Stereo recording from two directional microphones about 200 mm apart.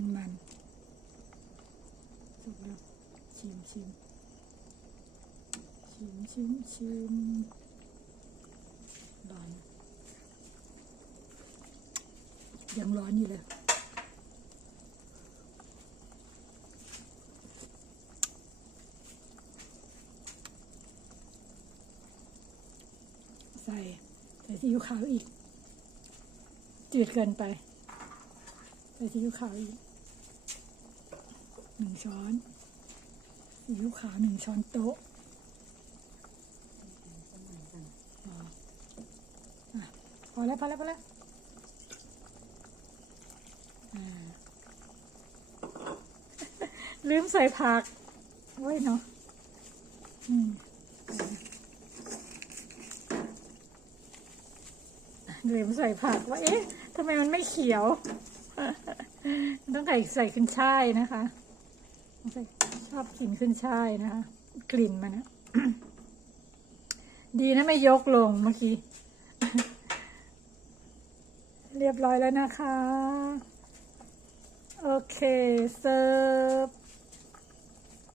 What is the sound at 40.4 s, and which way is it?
Speech, 20° right (ahead or behind).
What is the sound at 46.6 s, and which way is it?
Speech, 15° right (ahead or behind).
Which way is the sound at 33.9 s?
25° right (ahead or behind).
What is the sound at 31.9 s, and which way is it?
Speech, 30° right (ahead or behind).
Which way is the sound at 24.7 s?
25° right (ahead or behind).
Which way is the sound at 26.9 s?
25° right (ahead or behind).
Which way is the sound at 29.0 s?
25° right (ahead or behind).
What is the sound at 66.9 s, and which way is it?
Speech, 15° right (ahead or behind).